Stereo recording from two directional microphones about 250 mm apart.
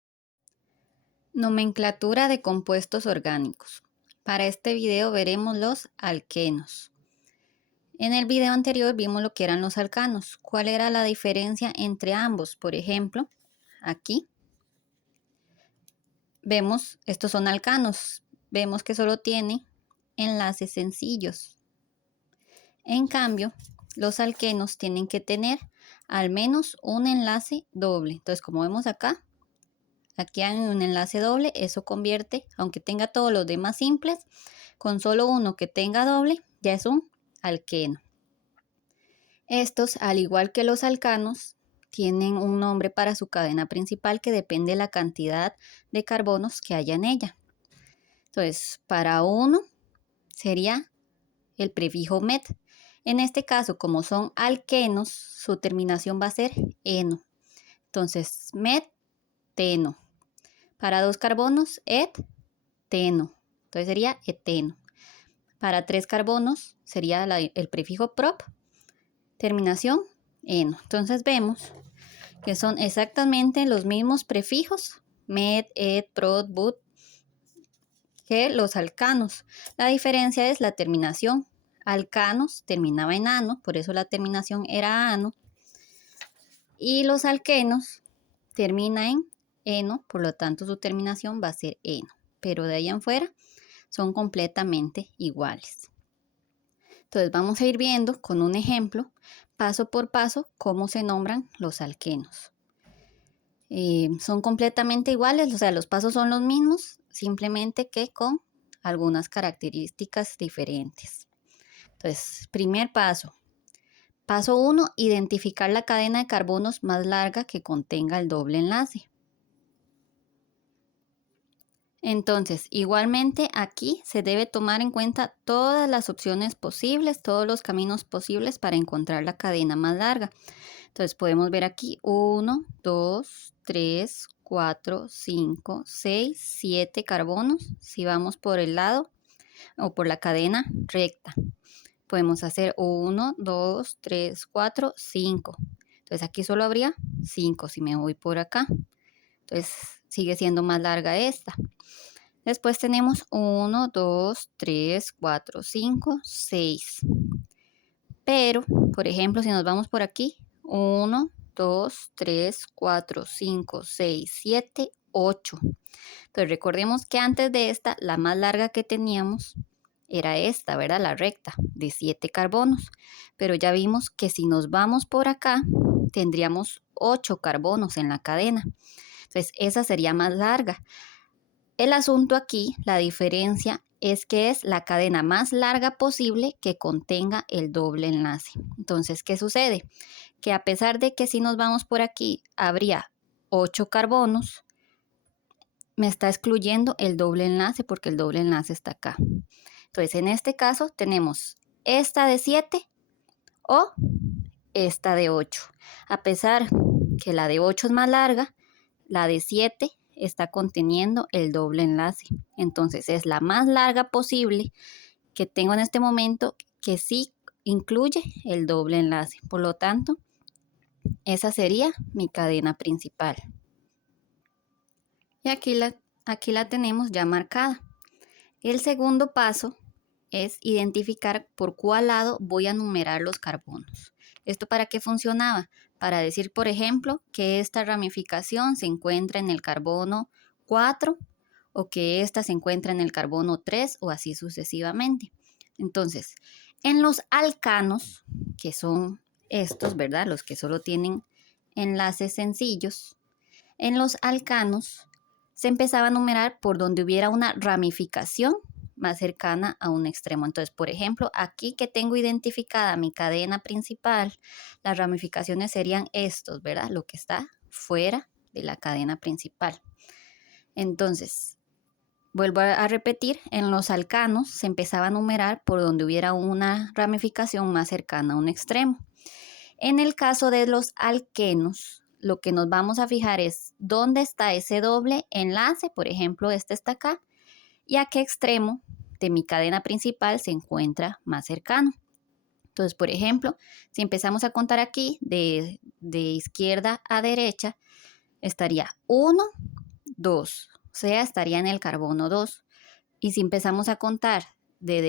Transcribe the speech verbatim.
Nomenclatura de compuestos orgánicos. Para este video veremos los alquenos. En el video anterior vimos lo que eran los alcanos. ¿Cuál era la diferencia entre ambos? Por ejemplo, aquí vemos, estos son alcanos. Vemos que solo tiene enlaces sencillos. En cambio, los alquenos tienen que tener al menos un enlace doble. Entonces, como vemos acá, aquí hay un enlace doble, eso convierte, aunque tenga todos los demás simples, con solo uno que tenga doble, ya es un alqueno. Estos, al igual que los alcanos, tienen un nombre para su cadena principal que depende de la cantidad de carbonos que haya en ella. Entonces, para uno sería el prefijo met. En este caso, como son alquenos, su terminación va a ser eno. Entonces, meteno. Para dos carbonos, et-teno. Entonces sería eteno. Para tres carbonos sería la, el prefijo prop, terminación eno. Entonces vemos que son exactamente los mismos prefijos, met, et, prot, but, que los alcanos. La diferencia es la terminación. Alcanos terminaba en ano, por eso la terminación era ano. Y los alquenos termina en eno, por lo tanto su terminación va a ser eno. Pero de ahí en fuera son completamente iguales. Entonces vamos a ir viendo con un ejemplo, paso por paso, cómo se nombran los alquenos. Eh, son completamente iguales, o sea, los pasos son los mismos, simplemente que con algunas características diferentes. Entonces, primer paso. Paso uno, identificar la cadena de carbonos más larga que contenga el doble enlace. Entonces, igualmente aquí se debe tomar en cuenta todas las opciones posibles, todos los caminos posibles para encontrar la cadena más larga. Entonces, podemos ver aquí uno, dos, tres, cuatro, cinco, seis, siete carbonos. Si vamos por el lado o por la cadena recta. Podemos hacer uno, dos, tres, cuatro, cinco. Entonces aquí solo habría cinco si me voy por acá. Entonces sigue siendo más larga esta. Después tenemos uno, dos, tres, cuatro, cinco, seis. Pero, por ejemplo, si nos vamos por aquí, uno, dos, tres, cuatro, cinco, seis, siete, ocho. Pero recordemos que antes de esta, la más larga que teníamos era esta, ¿verdad? La recta de siete carbonos. Pero ya vimos que si nos vamos por acá, tendríamos ocho carbonos en la cadena. Entonces, esa sería más larga. El asunto aquí, la diferencia, es que es la cadena más larga posible que contenga el doble enlace. Entonces, ¿qué sucede? Que a pesar de que si nos vamos por aquí, habría ocho carbonos, me está excluyendo el doble enlace porque el doble enlace está acá. Entonces, en este caso, tenemos esta de siete o esta de ocho. A pesar que la de ocho es más larga, la de siete está conteniendo el doble enlace. Entonces es la más larga posible que tengo en este momento que sí incluye el doble enlace. Por lo tanto, esa sería mi cadena principal. Y aquí la, aquí la tenemos ya marcada. El segundo paso es identificar por cuál lado voy a numerar los carbonos. ¿Esto para qué funcionaba? Para decir, por ejemplo, que esta ramificación se encuentra en el carbono cuatro o que esta se encuentra en el carbono tres o así sucesivamente. Entonces, en los alcanos, que son estos, ¿verdad? Los que solo tienen enlaces sencillos, en los alcanos se empezaba a numerar por donde hubiera una ramificación más cercana a un extremo. Entonces, por ejemplo, aquí que tengo identificada mi cadena principal, las ramificaciones serían estos, ¿verdad? Lo que está fuera de la cadena principal. Entonces, vuelvo a repetir, en los alcanos se empezaba a numerar por donde hubiera una ramificación más cercana a un extremo. En el caso de los alquenos, lo que nos vamos a fijar es dónde está ese doble enlace. Por ejemplo, este está acá. ¿Y a qué extremo de mi cadena principal se encuentra más cercano? Entonces, por ejemplo, si empezamos a contar aquí de, de izquierda a derecha, estaría uno, dos, o sea, estaría en el carbono dos. Y si empezamos a contar de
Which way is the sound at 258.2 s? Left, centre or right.
Left.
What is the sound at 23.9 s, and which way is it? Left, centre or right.
Speech, left.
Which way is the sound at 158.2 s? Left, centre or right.
Left.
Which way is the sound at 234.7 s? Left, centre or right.
Left.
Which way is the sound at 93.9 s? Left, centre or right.
Left.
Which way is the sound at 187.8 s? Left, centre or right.
Left.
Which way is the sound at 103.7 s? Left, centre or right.
Left.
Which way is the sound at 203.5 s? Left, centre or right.
Left.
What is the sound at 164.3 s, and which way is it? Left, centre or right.
Speech, left.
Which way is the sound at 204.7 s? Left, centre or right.
Left.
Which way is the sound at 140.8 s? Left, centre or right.
Left.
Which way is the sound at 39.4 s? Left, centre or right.
Left.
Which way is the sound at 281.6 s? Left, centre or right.
Left.